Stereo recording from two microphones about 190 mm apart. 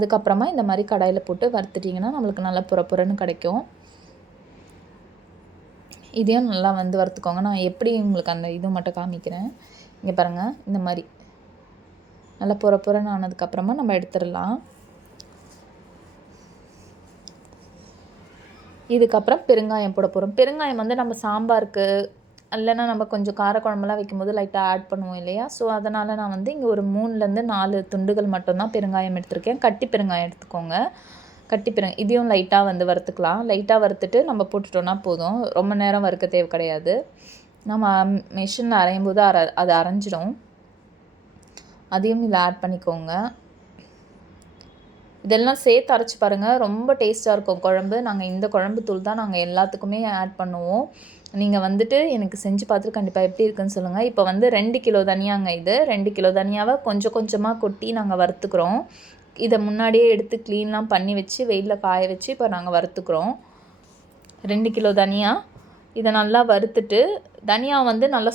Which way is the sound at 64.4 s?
5° right (ahead or behind).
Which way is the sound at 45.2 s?
25° right (ahead or behind).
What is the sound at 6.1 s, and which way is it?
A woman's voice, 30° right (ahead or behind).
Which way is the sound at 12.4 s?
20° right (ahead or behind).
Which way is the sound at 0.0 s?
20° right (ahead or behind).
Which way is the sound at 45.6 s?
20° right (ahead or behind).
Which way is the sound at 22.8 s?
10° right (ahead or behind).